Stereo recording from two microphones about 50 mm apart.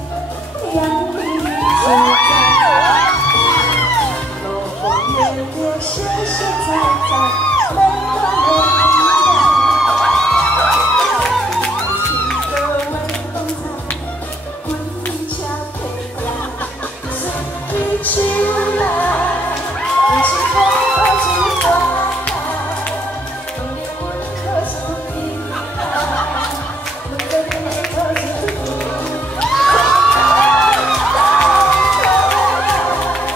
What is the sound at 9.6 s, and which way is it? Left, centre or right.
Music, centre.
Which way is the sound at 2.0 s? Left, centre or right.
Left.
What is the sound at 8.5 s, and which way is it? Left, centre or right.
Crowd, left.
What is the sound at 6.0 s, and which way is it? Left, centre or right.
Crowd, centre.